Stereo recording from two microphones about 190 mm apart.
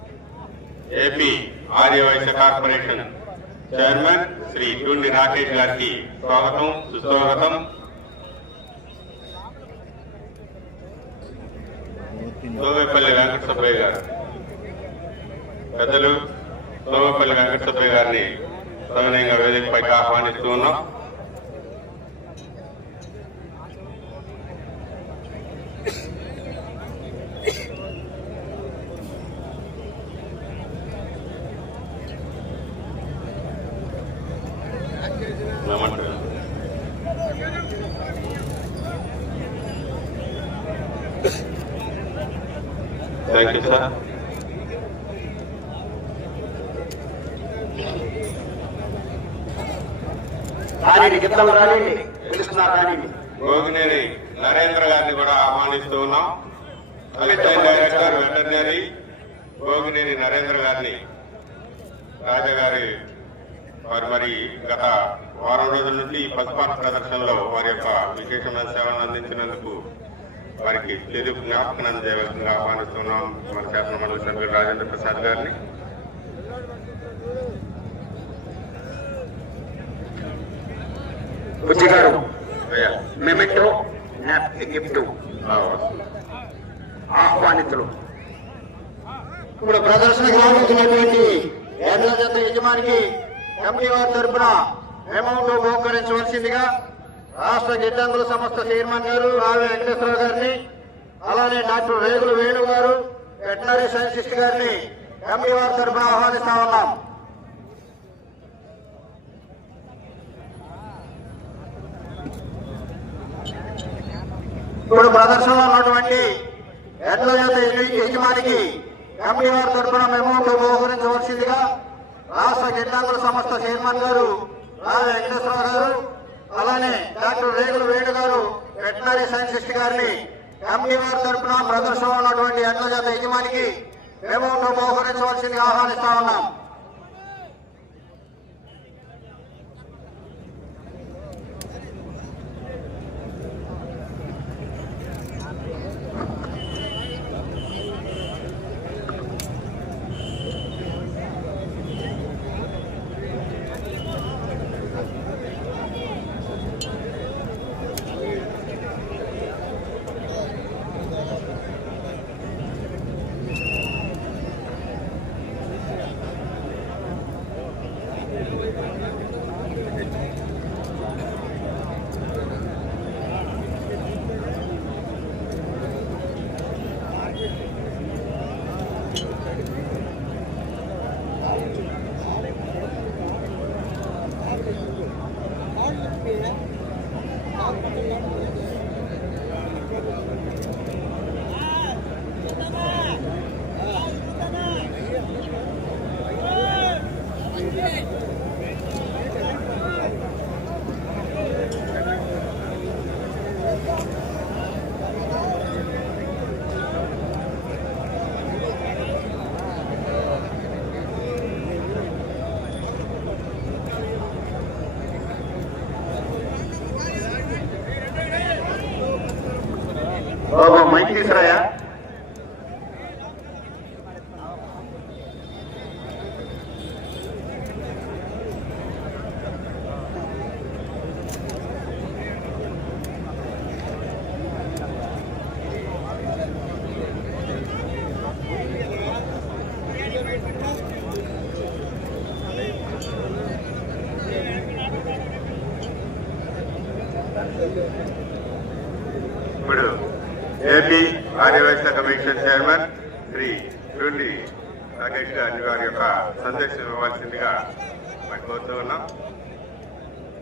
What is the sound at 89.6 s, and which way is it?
Speech, 50° right (ahead or behind).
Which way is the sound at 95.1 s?
10° right (ahead or behind).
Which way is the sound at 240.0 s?
50° right (ahead or behind).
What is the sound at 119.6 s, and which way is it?
A man's voice, 15° left (ahead or behind).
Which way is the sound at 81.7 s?
55° right (ahead or behind).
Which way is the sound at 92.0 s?
25° right (ahead or behind).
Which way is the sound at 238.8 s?
60° right (ahead or behind).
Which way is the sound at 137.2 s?
25° right (ahead or behind).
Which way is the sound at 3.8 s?
40° right (ahead or behind).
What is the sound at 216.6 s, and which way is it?
Vehicle, 45° right (ahead or behind).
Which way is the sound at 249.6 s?
15° left (ahead or behind).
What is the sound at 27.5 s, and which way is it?
Vehicle, 65° left (ahead or behind).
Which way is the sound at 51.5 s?
35° right (ahead or behind).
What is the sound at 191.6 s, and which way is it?
Vehicle, 45° right (ahead or behind).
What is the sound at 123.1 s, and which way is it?
A man's voice, 15° left (ahead or behind).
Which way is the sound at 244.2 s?
45° right (ahead or behind).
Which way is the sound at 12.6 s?
40° right (ahead or behind).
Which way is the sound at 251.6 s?
15° left (ahead or behind).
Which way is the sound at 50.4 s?
45° left (ahead or behind).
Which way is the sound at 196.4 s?
45° right (ahead or behind).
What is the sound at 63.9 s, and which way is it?
A man's voice, 40° right (ahead or behind).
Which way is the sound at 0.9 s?
40° right (ahead or behind).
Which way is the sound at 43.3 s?
40° right (ahead or behind).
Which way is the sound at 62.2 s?
40° right (ahead or behind).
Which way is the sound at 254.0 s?
15° left (ahead or behind).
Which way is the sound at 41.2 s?
65° left (ahead or behind).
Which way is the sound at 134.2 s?
15° left (ahead or behind).